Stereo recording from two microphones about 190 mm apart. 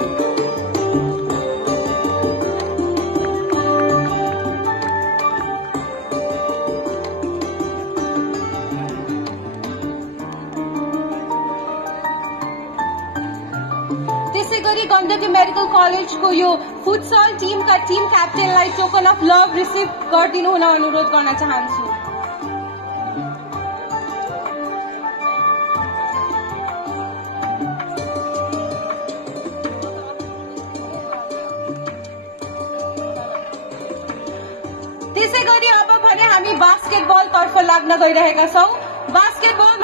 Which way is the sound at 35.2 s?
30° left (ahead or behind).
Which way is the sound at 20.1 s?
30° left (ahead or behind).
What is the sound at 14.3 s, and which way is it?
A woman's voice, 30° left (ahead or behind).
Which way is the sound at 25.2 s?
35° left (ahead or behind).